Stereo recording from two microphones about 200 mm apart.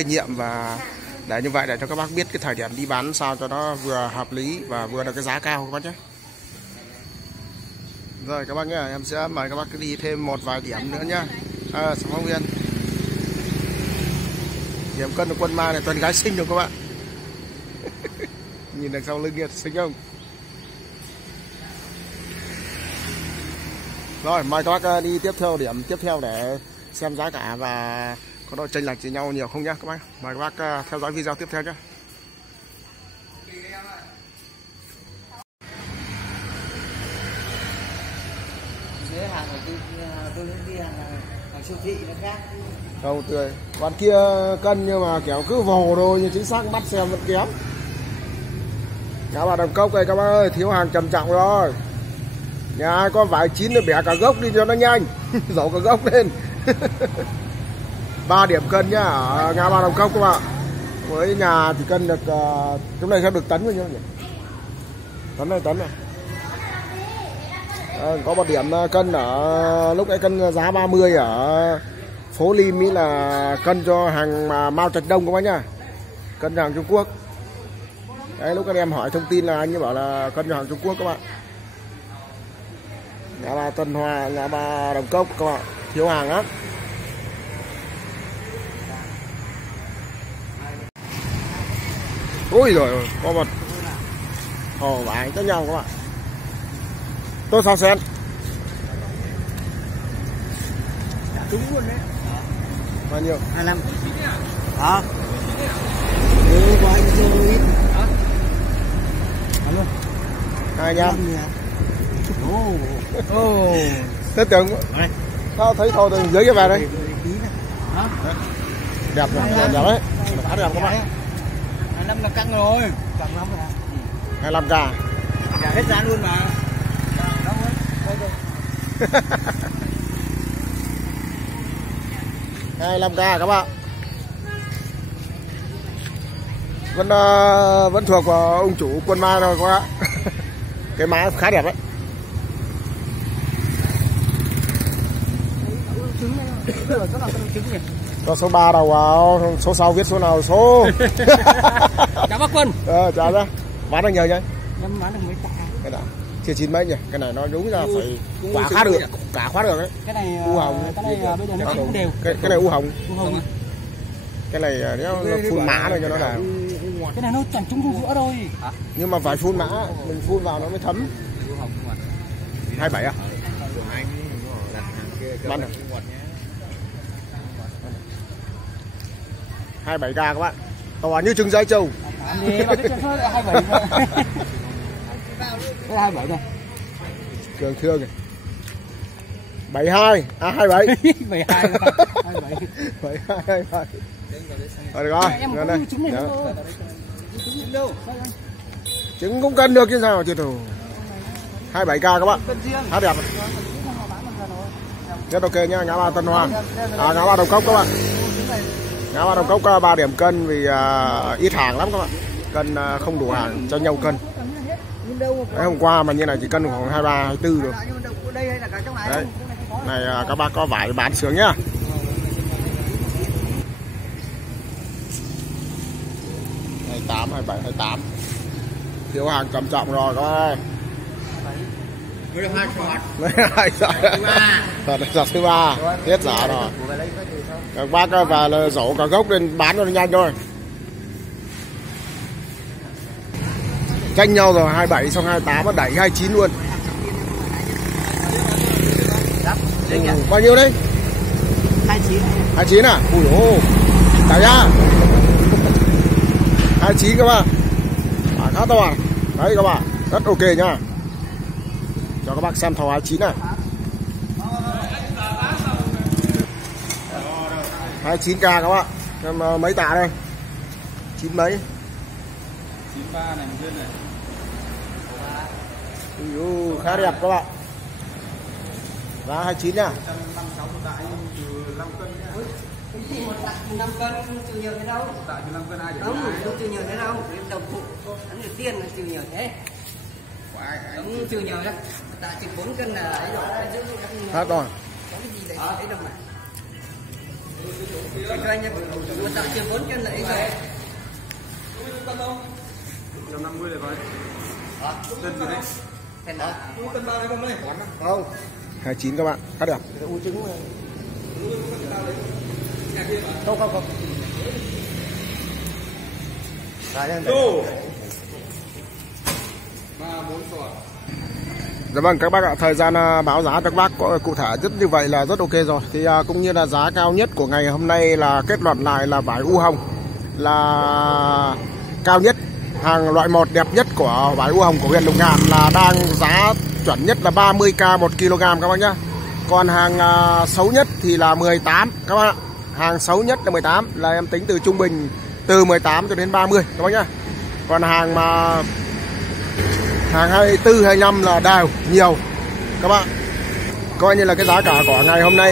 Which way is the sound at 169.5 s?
25° left (ahead or behind).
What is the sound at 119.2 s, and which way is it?
Speech, 15° left (ahead or behind).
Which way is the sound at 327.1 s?
35° left (ahead or behind).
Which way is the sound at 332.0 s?
15° left (ahead or behind).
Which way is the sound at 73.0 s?
10° left (ahead or behind).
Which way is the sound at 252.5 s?
20° left (ahead or behind).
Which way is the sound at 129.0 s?
15° left (ahead or behind).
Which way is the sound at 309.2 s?
10° left (ahead or behind).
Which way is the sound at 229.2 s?
Centre (ahead or behind).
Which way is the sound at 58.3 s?
Centre (ahead or behind).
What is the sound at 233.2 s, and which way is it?
Speech, 10° left (ahead or behind).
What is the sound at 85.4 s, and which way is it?
Speech, centre (ahead or behind).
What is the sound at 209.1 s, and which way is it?
Speech, 20° left (ahead or behind).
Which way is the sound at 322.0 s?
Centre (ahead or behind).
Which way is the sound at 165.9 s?
15° left (ahead or behind).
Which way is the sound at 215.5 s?
10° left (ahead or behind).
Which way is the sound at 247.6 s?
Centre (ahead or behind).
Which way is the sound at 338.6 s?
15° left (ahead or behind).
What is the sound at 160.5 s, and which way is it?
Speech, 35° left (ahead or behind).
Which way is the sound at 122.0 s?
50° left (ahead or behind).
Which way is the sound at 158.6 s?
15° left (ahead or behind).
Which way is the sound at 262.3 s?
Centre (ahead or behind).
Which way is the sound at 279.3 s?
Centre (ahead or behind).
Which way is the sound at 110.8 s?
15° left (ahead or behind).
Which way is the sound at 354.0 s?
Centre (ahead or behind).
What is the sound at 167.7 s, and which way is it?
Speech, 30° left (ahead or behind).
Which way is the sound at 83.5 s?
5° left (ahead or behind).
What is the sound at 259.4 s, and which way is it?
Speech, centre (ahead or behind).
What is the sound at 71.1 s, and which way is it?
Speech, 20° left (ahead or behind).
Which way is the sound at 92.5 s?
Centre (ahead or behind).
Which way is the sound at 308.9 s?
Centre (ahead or behind).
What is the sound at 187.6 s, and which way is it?
Speech, 20° left (ahead or behind).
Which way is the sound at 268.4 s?
15° left (ahead or behind).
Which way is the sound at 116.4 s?
Centre (ahead or behind).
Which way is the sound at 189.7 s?
5° right (ahead or behind).